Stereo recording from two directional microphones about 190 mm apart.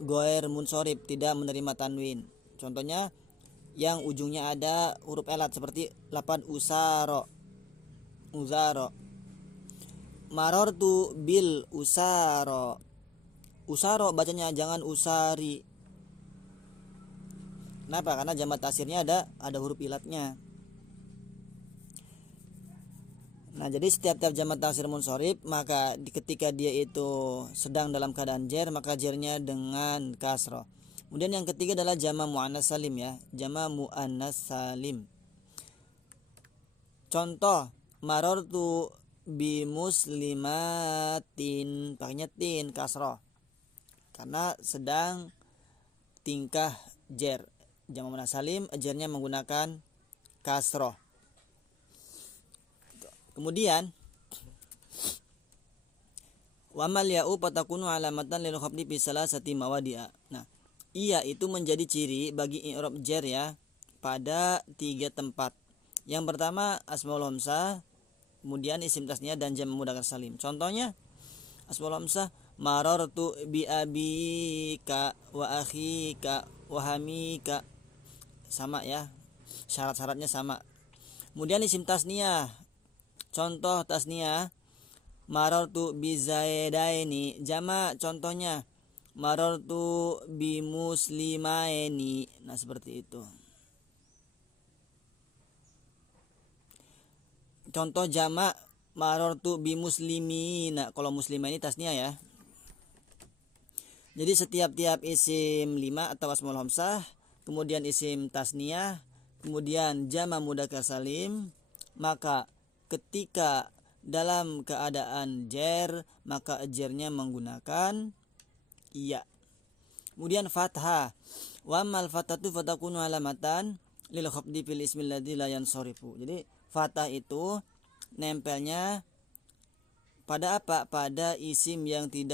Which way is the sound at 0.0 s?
25° left (ahead or behind).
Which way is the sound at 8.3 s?
30° left (ahead or behind).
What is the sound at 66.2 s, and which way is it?
A man's voice, 35° left (ahead or behind).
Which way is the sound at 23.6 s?
35° left (ahead or behind).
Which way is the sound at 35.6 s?
25° left (ahead or behind).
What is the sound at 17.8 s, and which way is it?
Speech, 25° left (ahead or behind).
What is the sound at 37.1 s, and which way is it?
Speech, 30° left (ahead or behind).